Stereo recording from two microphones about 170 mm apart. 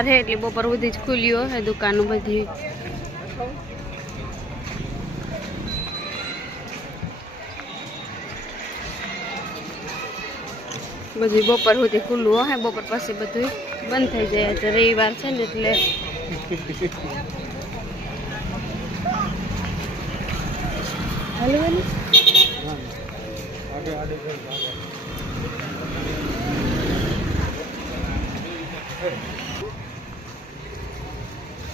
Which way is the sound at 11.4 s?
20° left (ahead or behind).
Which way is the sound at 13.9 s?
30° left (ahead or behind).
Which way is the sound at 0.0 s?
15° left (ahead or behind).